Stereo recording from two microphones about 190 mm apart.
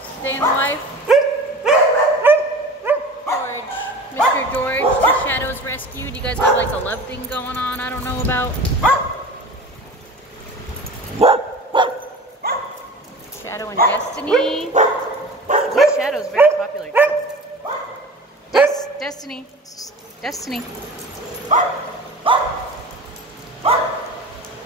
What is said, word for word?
Day in the life. George. Mister George, the Shadows Rescued. You guys have like a love thing going on I don't know about. Shadow and Destiny. Shadow's very popular. Des Destiny. Destiny.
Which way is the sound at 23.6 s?
30° right (ahead or behind).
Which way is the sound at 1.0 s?
Centre (ahead or behind).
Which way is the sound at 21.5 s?
40° right (ahead or behind).